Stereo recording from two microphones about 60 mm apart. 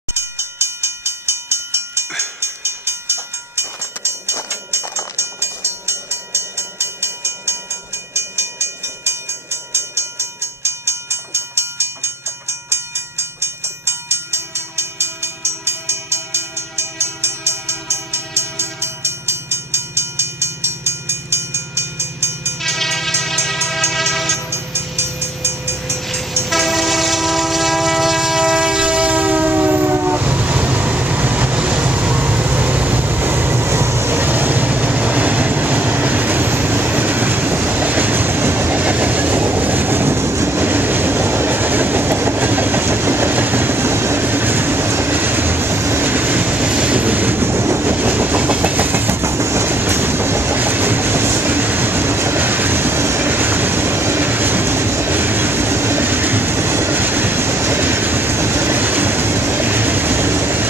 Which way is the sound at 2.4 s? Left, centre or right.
Right.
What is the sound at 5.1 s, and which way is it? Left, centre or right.
Train, right.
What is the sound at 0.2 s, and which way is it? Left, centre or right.
Music, right.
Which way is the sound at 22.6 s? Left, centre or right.
Centre.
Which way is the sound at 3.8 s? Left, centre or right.
Right.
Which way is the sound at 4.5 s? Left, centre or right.
Right.